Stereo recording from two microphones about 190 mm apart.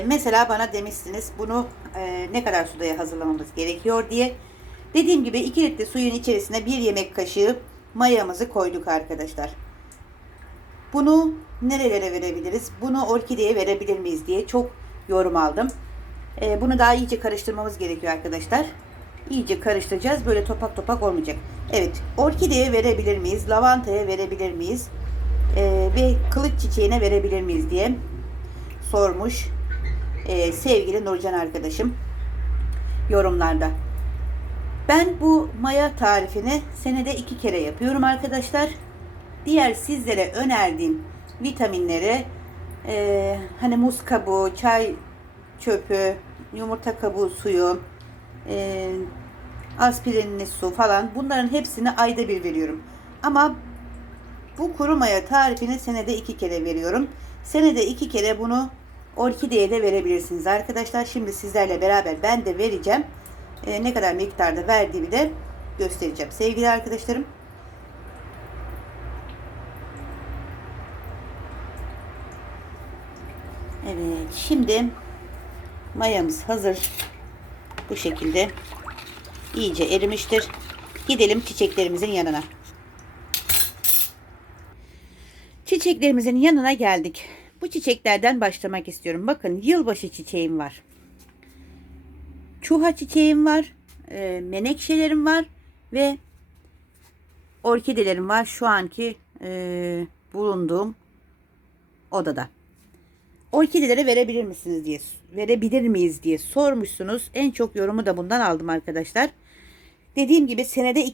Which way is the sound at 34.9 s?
10° right (ahead or behind).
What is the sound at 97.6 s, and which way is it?
A woman's voice, 10° right (ahead or behind).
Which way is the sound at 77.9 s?
Centre (ahead or behind).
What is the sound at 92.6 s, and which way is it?
A woman's voice, 10° right (ahead or behind).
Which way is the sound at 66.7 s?
20° right (ahead or behind).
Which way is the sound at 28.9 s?
20° right (ahead or behind).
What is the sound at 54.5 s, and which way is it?
A woman's voice, 20° right (ahead or behind).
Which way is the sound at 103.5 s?
15° right (ahead or behind).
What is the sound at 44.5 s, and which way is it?
A woman's voice, 10° right (ahead or behind).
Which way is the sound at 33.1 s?
10° right (ahead or behind).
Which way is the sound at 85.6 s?
5° right (ahead or behind).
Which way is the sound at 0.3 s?
20° right (ahead or behind).